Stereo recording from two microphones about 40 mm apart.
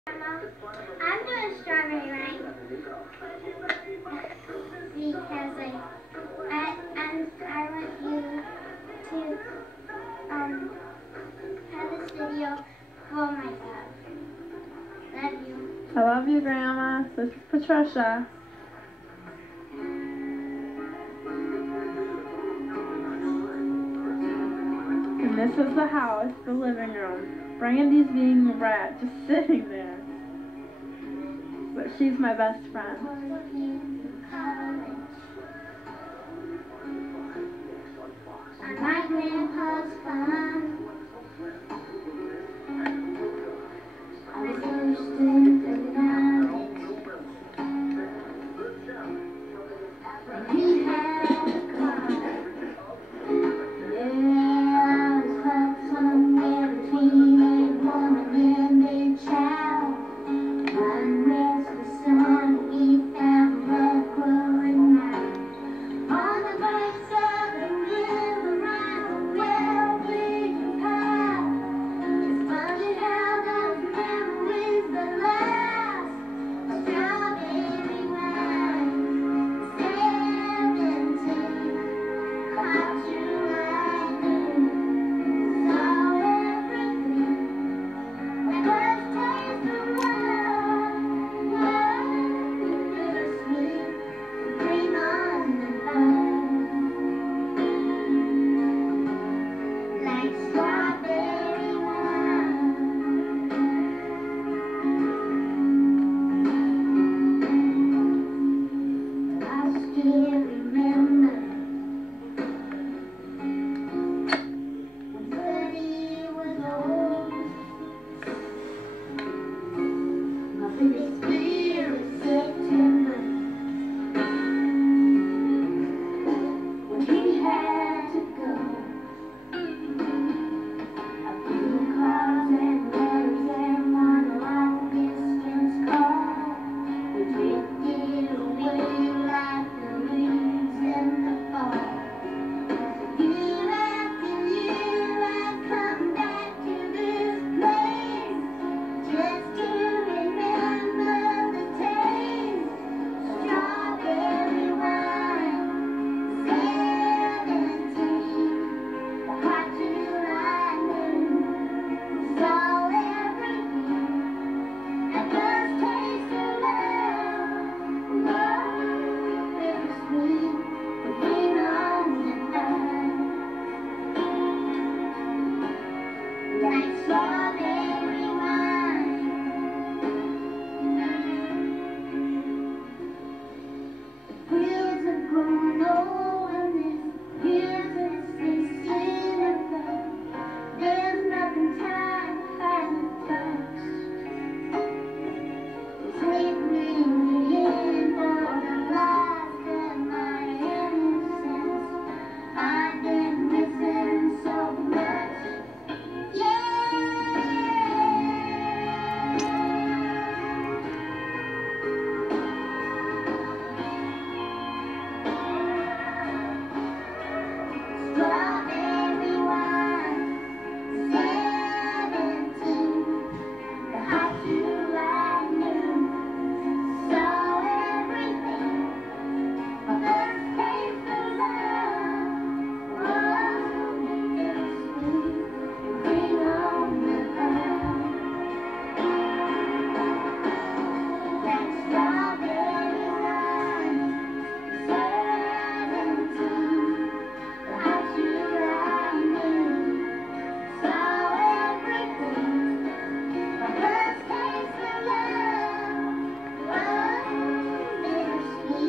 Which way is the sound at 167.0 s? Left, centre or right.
Centre.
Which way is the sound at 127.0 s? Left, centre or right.
Centre.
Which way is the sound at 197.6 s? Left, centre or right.
Centre.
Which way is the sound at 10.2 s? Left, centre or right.
Centre.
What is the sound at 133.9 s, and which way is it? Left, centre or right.
Child singing, centre.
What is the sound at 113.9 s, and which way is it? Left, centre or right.
Music, centre.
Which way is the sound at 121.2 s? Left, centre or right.
Centre.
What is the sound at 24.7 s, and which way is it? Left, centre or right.
A woman's voice, centre.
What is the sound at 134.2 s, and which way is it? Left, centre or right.
Music, centre.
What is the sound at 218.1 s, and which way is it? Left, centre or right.
Music, centre.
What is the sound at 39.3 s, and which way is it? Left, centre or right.
Child singing, centre.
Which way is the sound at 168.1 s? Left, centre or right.
Centre.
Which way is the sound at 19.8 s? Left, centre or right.
Centre.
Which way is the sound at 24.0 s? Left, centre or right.
Centre.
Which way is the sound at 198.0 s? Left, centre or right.
Centre.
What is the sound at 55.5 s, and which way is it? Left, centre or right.
Music, centre.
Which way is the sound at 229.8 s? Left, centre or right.
Centre.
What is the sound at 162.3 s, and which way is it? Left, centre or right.
Music, centre.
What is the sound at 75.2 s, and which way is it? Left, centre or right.
Music, centre.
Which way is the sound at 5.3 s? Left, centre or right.
Centre.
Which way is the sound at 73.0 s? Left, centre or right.
Centre.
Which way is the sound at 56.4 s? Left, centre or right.
Centre.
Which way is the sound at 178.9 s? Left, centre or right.
Centre.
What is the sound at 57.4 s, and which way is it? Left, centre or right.
Music, centre.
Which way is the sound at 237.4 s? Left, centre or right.
Centre.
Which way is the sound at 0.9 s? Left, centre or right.
Left.